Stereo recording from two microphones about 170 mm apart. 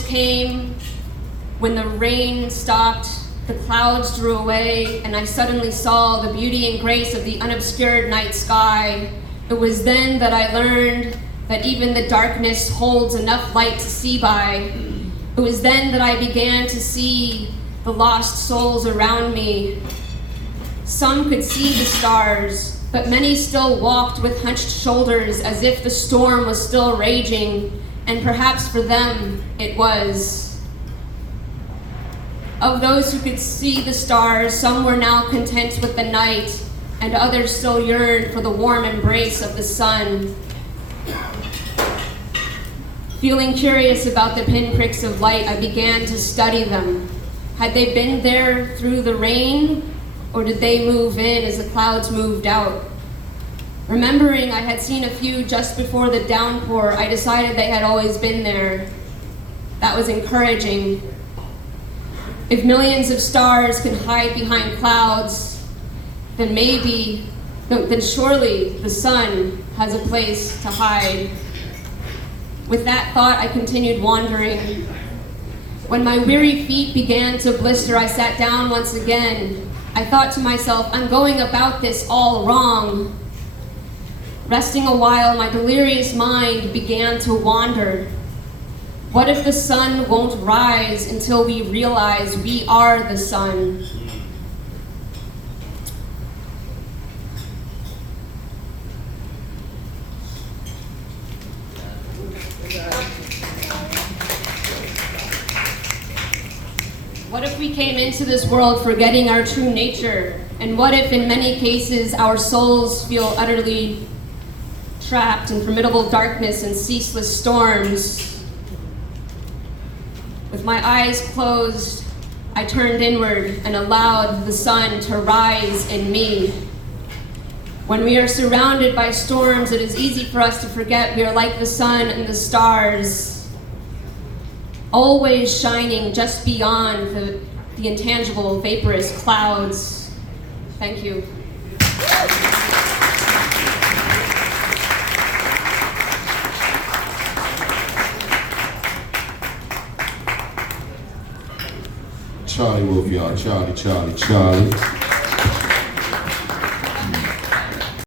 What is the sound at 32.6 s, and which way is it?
A woman's voice, 30° right (ahead or behind).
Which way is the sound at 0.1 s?
30° right (ahead or behind).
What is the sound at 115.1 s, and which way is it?
A woman's voice, 35° right (ahead or behind).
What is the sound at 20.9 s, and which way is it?
A woman's voice, 35° right (ahead or behind).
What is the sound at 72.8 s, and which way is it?
A woman's voice, 35° right (ahead or behind).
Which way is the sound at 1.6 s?
35° right (ahead or behind).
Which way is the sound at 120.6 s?
35° right (ahead or behind).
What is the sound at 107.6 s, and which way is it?
A woman's voice, 35° right (ahead or behind).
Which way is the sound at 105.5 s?
30° right (ahead or behind).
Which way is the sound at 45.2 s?
35° right (ahead or behind).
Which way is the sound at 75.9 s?
35° right (ahead or behind).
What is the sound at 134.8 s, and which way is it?
A woman's voice, 35° right (ahead or behind).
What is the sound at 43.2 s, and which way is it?
A woman's voice, 35° right (ahead or behind).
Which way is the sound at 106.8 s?
40° right (ahead or behind).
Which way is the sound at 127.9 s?
30° right (ahead or behind).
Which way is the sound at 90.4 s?
35° right (ahead or behind).